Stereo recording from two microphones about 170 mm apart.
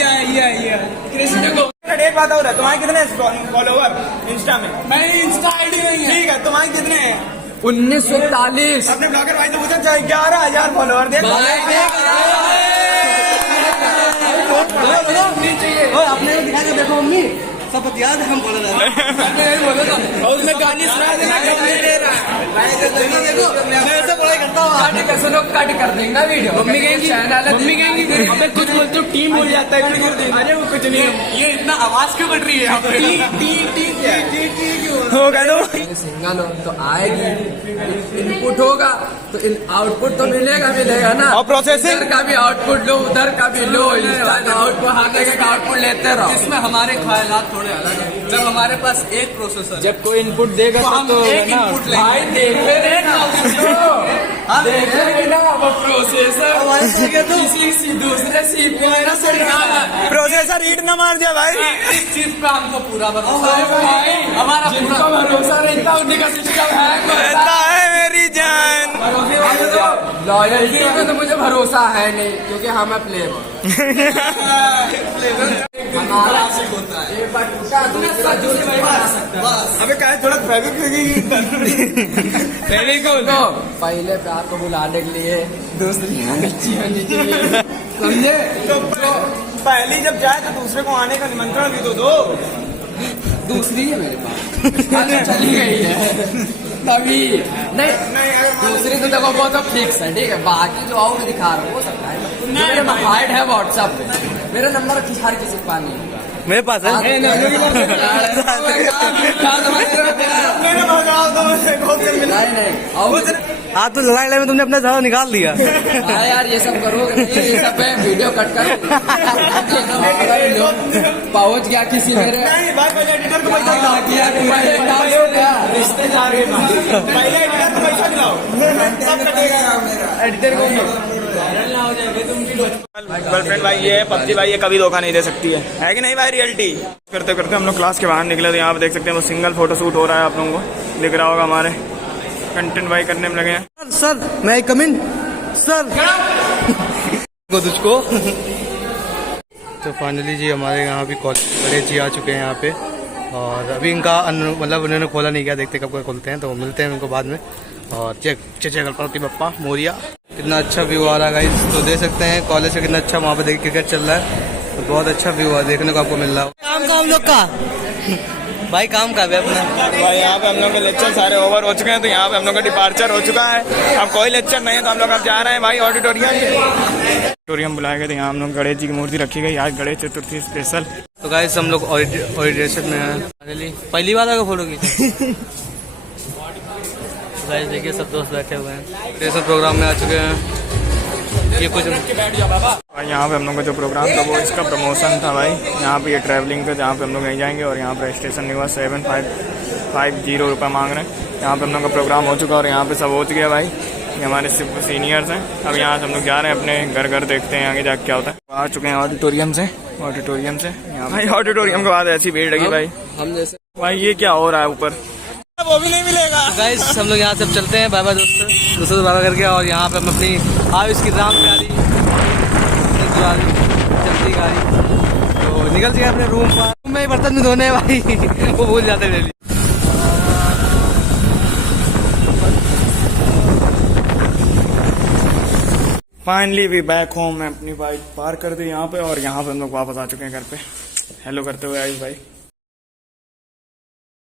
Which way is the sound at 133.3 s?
15° left (ahead or behind).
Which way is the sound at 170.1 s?
35° left (ahead or behind).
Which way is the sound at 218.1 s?
65° left (ahead or behind).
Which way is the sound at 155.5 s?
5° left (ahead or behind).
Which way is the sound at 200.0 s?
15° left (ahead or behind).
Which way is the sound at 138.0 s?
5° left (ahead or behind).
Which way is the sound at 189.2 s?
Centre (ahead or behind).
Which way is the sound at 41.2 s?
5° left (ahead or behind).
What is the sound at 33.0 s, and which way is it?
Speech, 80° right.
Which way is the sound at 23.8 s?
65° left (ahead or behind).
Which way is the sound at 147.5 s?
10° right (ahead or behind).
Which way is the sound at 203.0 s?
10° left (ahead or behind).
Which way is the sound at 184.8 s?
40° right (ahead or behind).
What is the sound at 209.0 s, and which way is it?
Speech, 25° left (ahead or behind).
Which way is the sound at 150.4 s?
Centre (ahead or behind).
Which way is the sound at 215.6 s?
40° left (ahead or behind).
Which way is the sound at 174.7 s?
10° left (ahead or behind).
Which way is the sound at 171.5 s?
Centre (ahead or behind).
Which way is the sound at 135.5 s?
20° left (ahead or behind).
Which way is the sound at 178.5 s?
10° left (ahead or behind).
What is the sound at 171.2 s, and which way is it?
Speech, 20° left (ahead or behind).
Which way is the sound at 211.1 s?
10° left (ahead or behind).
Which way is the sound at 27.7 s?
90° right.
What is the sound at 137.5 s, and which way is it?
Speech, 25° left (ahead or behind).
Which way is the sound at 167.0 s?
50° right (ahead or behind).